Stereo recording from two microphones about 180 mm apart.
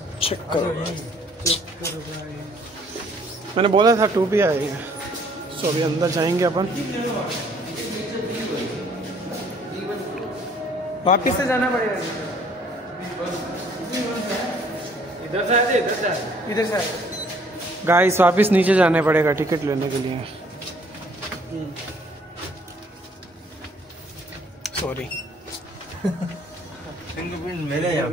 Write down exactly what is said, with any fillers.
Check करो, मैंने बोला था टू भी आएगा। सो अभी अंदर जाएंगे अपन। वापिस से जाना पड़ेगा, इधर से आए, इधर से आए, इधर से आए। गाइस वापिस नीचे जाने पड़ेगा टिकट लेने के लिए। सॉरी।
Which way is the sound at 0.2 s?
30° left (ahead or behind).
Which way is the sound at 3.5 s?
25° right (ahead or behind).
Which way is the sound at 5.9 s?
20° right (ahead or behind).